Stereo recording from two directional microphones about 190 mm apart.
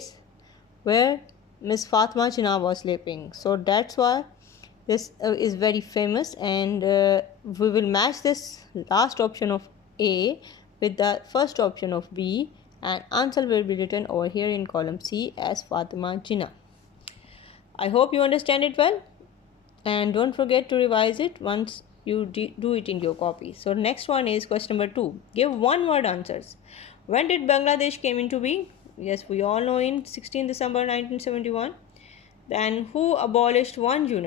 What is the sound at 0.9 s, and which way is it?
A woman's voice, 20° left (ahead or behind).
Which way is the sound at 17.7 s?
30° left (ahead or behind).